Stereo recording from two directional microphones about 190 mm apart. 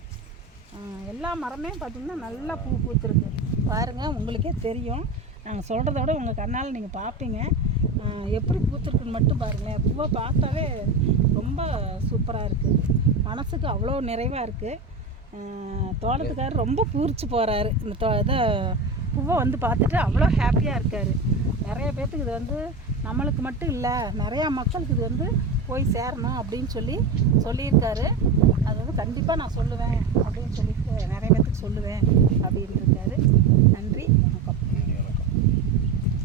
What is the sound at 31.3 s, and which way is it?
Speech, 15° right (ahead or behind).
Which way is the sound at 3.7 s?
20° right (ahead or behind).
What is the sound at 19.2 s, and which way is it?
Speech, 15° right (ahead or behind).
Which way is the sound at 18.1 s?
30° right (ahead or behind).